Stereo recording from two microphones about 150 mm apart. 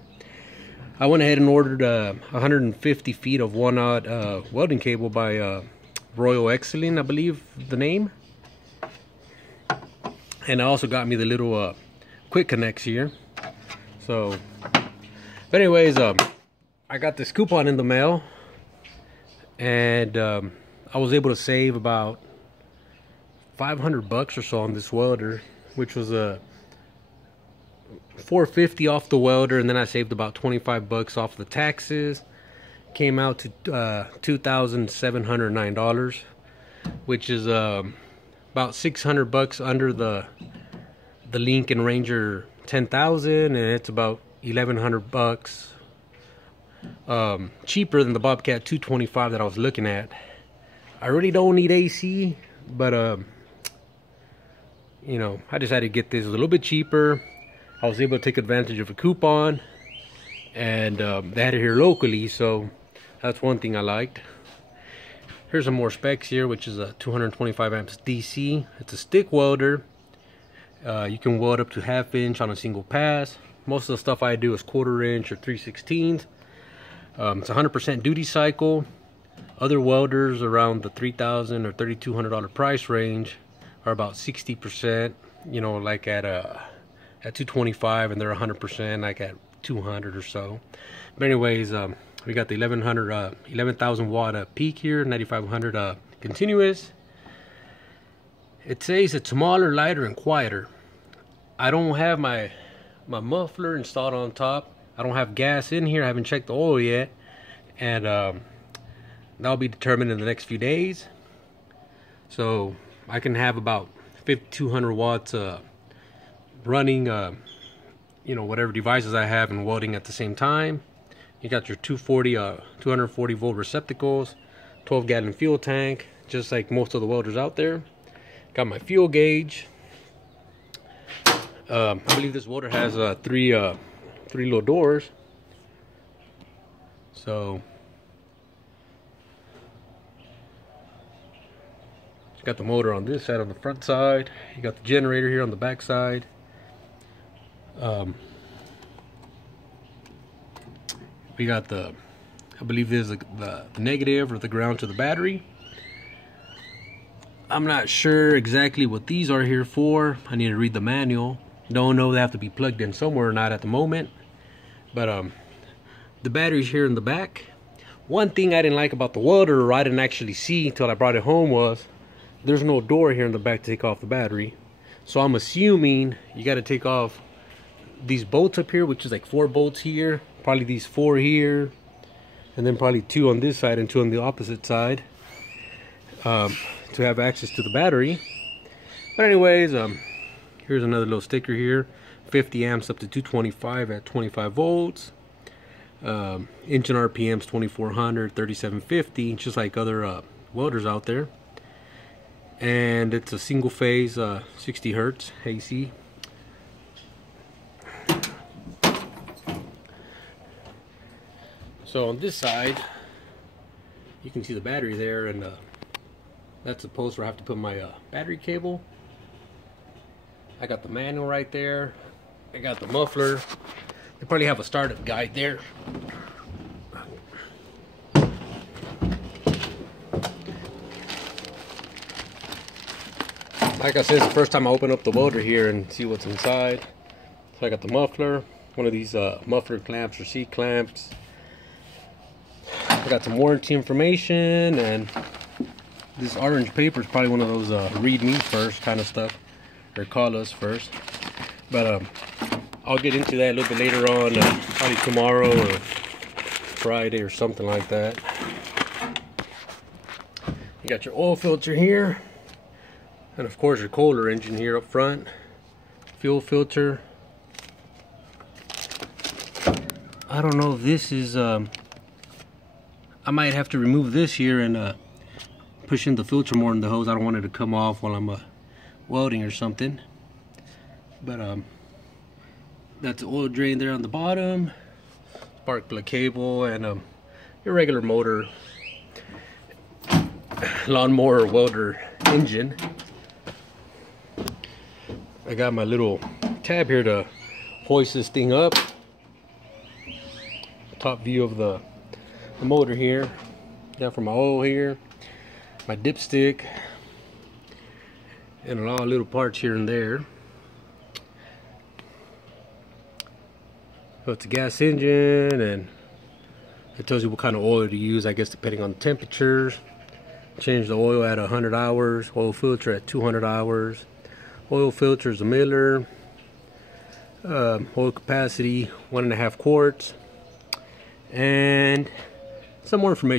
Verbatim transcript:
I went ahead and ordered uh, one hundred fifty feet of one-aught uh, welding cable by uh, Royal Excellence, I believe the name. And I also got me the little uh, quick connects here. So, but anyways, um, I got this coupon in the mail, and um, I was able to save about five hundred bucks or so on this welder, which was a four fifty off the welder, and then I saved about twenty-five bucks off the taxes. Came out to uh, two thousand seven hundred nine dollars, which is um, about six hundred bucks under the the Lincoln Ranger ten thousand, and it's about eleven hundred bucks um, cheaper than the Bobcat two twenty-five that I was looking at. I really don't need A C, but um, you know, I decided to get this a little bit cheaper. I was able to take advantage of a coupon, and um, they had it here locally, so that's one thing I liked. Here's some more specs here, which is a two hundred twenty-five amps D C. It's a stick welder. Uh, you can weld up to half inch on a single pass. Most of the stuff I do is quarter inch or three sixteenths. Um, it's one hundred percent duty cycle. Other welders around the three thousand or thirty-two hundred dollar price range are about sixty percent. You know, like at a at two twenty-five, and they're one hundred percent, like at two hundred or so. But anyways, um, we got the eleven hundred, uh, eleven thousand watt uh, peak here, ninety-five hundred uh, continuous. It says it's smaller, lighter, and quieter. I don't have my my muffler installed on top. I don't have gas in here. I haven't checked the oil yet, and um, that'll be determined in the next few days. So I can have about fifty-two hundred watts uh, running, uh, you know, whatever devices I have and welding at the same time. You got your two forty, uh, two hundred forty volt receptacles, twelve gallon fuel tank, just like most of the welders out there. Got my fuel gauge. Um, I believe this welder has uh, three, uh, three little doors. So, got the motor on this side on the front side. You got the generator here on the back side. Um, we got the, I believe this is the, the, the negative or the ground to the battery. I'm not sure exactly what these are here for. I need to read the manual. Don't know they have to be plugged in somewhere or not at the moment. But um, the battery's here in the back. One thing I didn't like about the welder, or I didn't actually see until I brought it home, was there's no door here in the back to take off the battery. So I'm assuming you got to take off these bolts up here, which is like four bolts here, probably these four here, and then probably two on this side and two on the opposite side um, to have access to the battery. But anyways, um, here's another little sticker here. fifty amps up to two twenty-five at twenty-five volts. Um, engine R P Ms twenty-four hundred, thirty-seven fifty, just like other uh, welders out there. And it's a single phase uh, sixty hertz A C. So on this side, you can see the battery there, and uh, that's a post where I have to put my uh, battery cable. I got the manual right there. I got the muffler. They probably have a startup guide there. Like I said, it's the first time I open up the welder here and see what's inside. So I got the muffler, one of these uh, muffler clamps or C clamps. I got some warranty information, and this orange paper is probably one of those uh, read me first kind of stuff, or call us first. But um, I'll get into that a little bit later on, uh, probably tomorrow or Friday or something like that. You got your oil filter here, and of course your Kohler engine here up front, fuel filter. I don't know if this is, um, I might have to remove this here and uh, push in the filter more in the hose. I don't want it to come off while I'm uh, welding or something. But um, that's the oil drain there on the bottom, spark plug cable, and um, your regular motor, lawnmower welder engine. I got my little tab here to hoist this thing up. Top view of the, the motor here. Down for my oil here, my dipstick, and a lot of little parts here and there. So it's a gas engine, and it tells you what kind of oil to use, I guess, depending on the temperatures. Change the oil at one hundred hours, oil filter at two hundred hours. Oil filter is a Miller. Uh, oil capacity, one and a half quarts. And some more information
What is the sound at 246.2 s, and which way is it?
Speech, 20° left (ahead or behind).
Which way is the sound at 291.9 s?
20° left (ahead or behind).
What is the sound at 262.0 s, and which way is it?
Speech, 15° left (ahead or behind).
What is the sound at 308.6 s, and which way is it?
Speech, 5° right (ahead or behind).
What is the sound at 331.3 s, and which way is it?
Speech, 15° left (ahead or behind).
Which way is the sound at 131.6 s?
5° left (ahead or behind).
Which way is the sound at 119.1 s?
Centre (ahead or behind).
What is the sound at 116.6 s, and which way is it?
Speech, centre (ahead or behind).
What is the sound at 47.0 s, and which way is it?
Speech, 5° left (ahead or behind).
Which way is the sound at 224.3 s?
15° left (ahead or behind).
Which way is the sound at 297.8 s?
30° left (ahead or behind).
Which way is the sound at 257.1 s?
25° right (ahead or behind).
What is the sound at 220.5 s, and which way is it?
Speech, 35° left (ahead or behind).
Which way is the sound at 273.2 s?
5° left (ahead or behind).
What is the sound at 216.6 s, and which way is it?
Speech, 40° left (ahead or behind).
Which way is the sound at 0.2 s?
15° left (ahead or behind).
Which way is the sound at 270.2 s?
10° left (ahead or behind).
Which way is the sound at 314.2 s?
15° left (ahead or behind).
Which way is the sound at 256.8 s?
10° right (ahead or behind).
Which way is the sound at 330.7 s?
15° left (ahead or behind).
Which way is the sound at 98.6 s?
5° left (ahead or behind).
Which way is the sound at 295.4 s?
Centre (ahead or behind).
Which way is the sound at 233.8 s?
25° left (ahead or behind).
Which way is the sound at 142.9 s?
10° left (ahead or behind).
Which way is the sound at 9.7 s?
15° left (ahead or behind).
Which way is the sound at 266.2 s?
10° left (ahead or behind).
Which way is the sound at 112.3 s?
5° left (ahead or behind).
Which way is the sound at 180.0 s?
15° left (ahead or behind).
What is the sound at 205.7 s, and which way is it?
Speech, 15° left (ahead or behind).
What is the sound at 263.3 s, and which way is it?
Speech, 10° left (ahead or behind).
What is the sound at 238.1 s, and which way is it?
Speech, 10° left (ahead or behind).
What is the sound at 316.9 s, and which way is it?
Speech, 20° left (ahead or behind).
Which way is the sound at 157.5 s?
20° left (ahead or behind).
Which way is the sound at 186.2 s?
20° left (ahead or behind).